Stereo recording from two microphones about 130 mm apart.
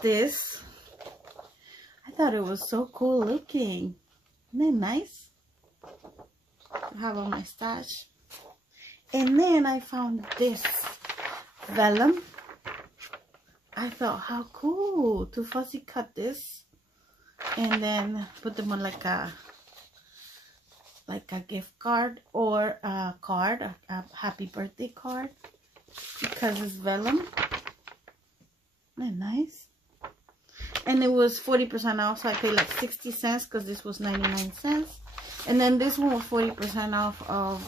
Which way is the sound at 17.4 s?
25° right (ahead or behind).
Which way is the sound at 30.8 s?
25° right (ahead or behind).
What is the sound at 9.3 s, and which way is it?
Speech, 25° right (ahead or behind).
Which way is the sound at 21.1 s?
30° right (ahead or behind).